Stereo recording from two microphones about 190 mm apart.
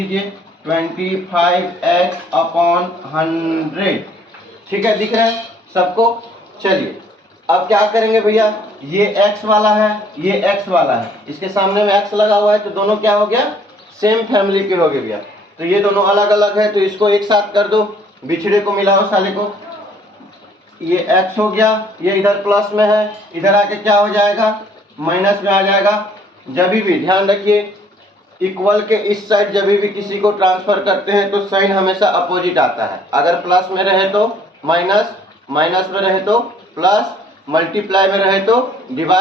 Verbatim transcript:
Twenty five x upon hundred. ठीक है, दिख रहा है सबको। चलिए अब क्या करेंगे भैया, ये x वाला है, ये x वाला है, इसके सामने में x लगा हुआ है, तो दोनों क्या हो गया, सेम फैमिली के हो गए भैया। तो ये दोनों अलग अलग है, तो इसको एक साथ कर दो, बिछड़े को मिलाओ साले को। ये x हो गया, ये इधर प्लस में है, इधर आके क्या हो जाएगा, माइनस में आ जाएगा। जब भी ध्यान रखिए, इक्वल के इस साइड जब भी किसी को ट्रांसफर करते हैं तो साइन हमेशा अपोजिट आता है। अगर प्लस में रहे तो माइनस, माइनस में रहे तो प्लस, मल्टीप्लाई में रहे तो डिवाइड।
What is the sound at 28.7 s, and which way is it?
Speech, 20° right (ahead or behind).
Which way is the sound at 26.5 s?
20° right (ahead or behind).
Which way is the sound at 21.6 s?
15° right (ahead or behind).